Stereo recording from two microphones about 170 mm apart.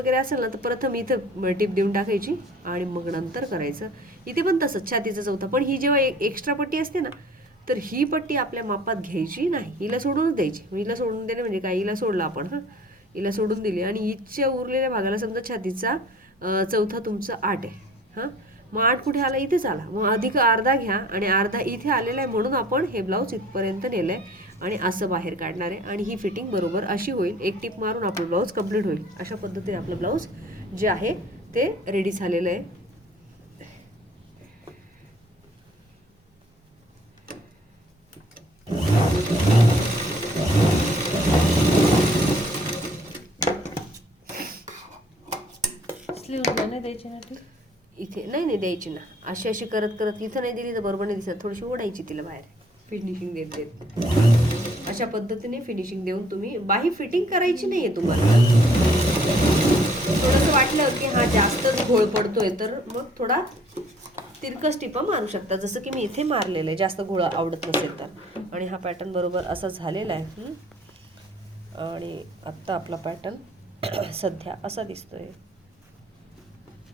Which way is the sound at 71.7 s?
30° right (ahead or behind).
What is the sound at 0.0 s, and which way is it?
A woman's voice, 55° right (ahead or behind).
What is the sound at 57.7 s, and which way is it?
Speech, 55° right (ahead or behind).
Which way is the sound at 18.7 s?
55° right (ahead or behind).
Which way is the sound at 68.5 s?
45° right (ahead or behind).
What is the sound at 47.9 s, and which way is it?
A woman's voice, 50° right (ahead or behind).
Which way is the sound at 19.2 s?
55° right (ahead or behind).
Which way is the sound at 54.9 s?
55° right (ahead or behind).